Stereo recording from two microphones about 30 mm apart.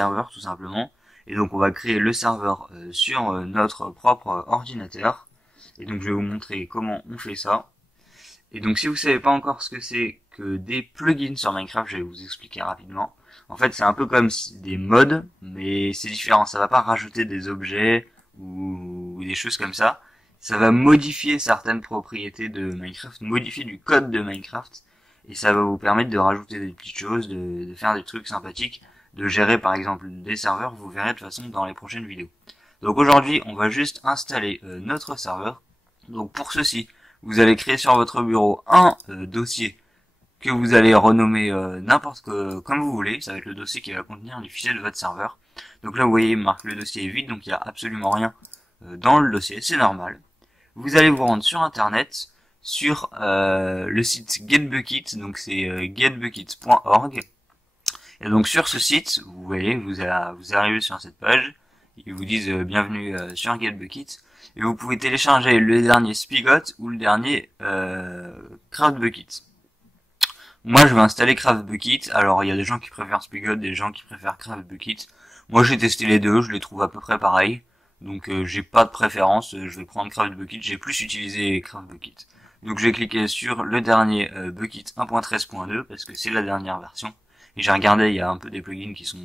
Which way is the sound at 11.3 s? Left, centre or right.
Centre.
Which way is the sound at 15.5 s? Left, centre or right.
Centre.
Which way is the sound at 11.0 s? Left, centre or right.
Centre.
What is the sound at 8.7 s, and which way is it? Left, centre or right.
Speech, right.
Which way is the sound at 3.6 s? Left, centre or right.
Centre.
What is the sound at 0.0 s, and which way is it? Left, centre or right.
Speech, centre.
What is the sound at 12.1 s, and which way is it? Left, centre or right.
Speech, left.